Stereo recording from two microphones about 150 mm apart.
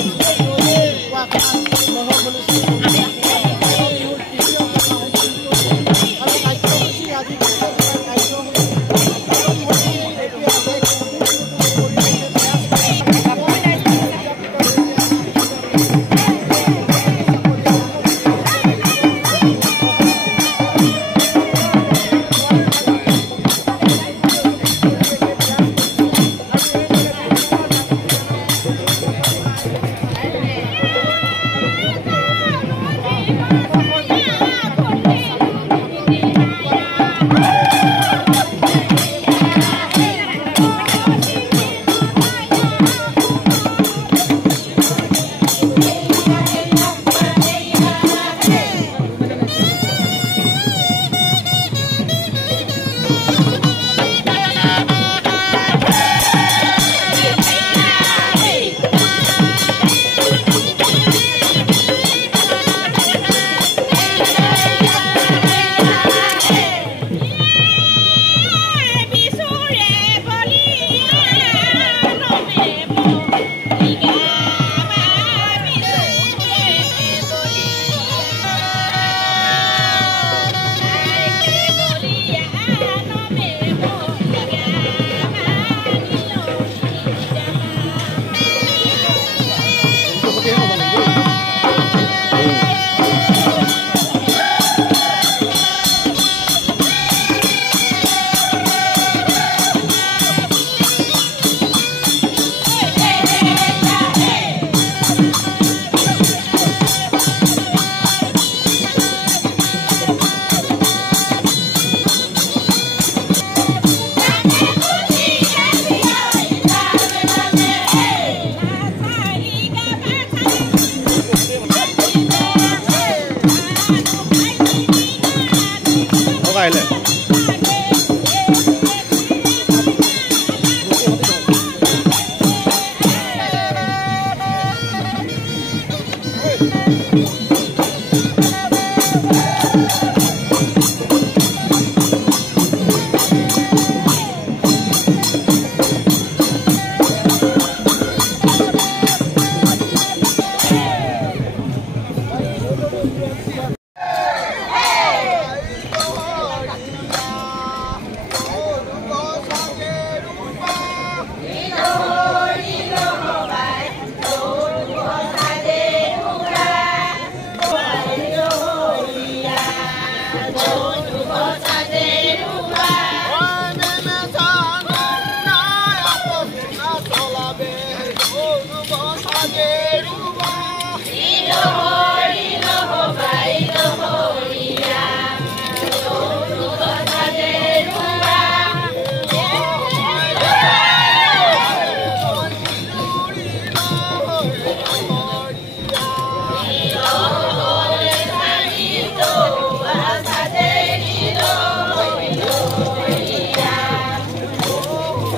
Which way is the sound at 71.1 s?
5° left (ahead or behind).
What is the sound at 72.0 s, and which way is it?
Music, 40° left (ahead or behind).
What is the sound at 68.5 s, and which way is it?
Music, 5° right (ahead or behind).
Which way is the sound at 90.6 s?
20° left (ahead or behind).